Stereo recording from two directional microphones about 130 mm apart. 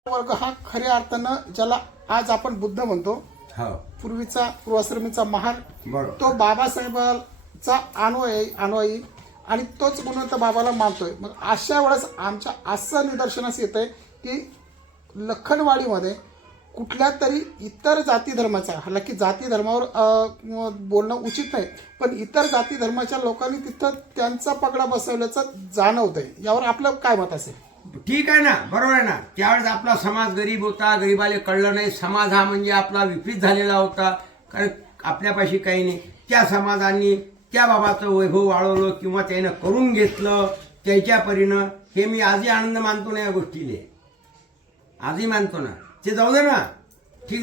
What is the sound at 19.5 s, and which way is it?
A woman's voice, 30° right (ahead or behind).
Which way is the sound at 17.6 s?
30° right (ahead or behind).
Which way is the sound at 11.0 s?
25° right (ahead or behind).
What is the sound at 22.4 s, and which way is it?
A woman's voice, 25° right (ahead or behind).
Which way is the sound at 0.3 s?
35° right (ahead or behind).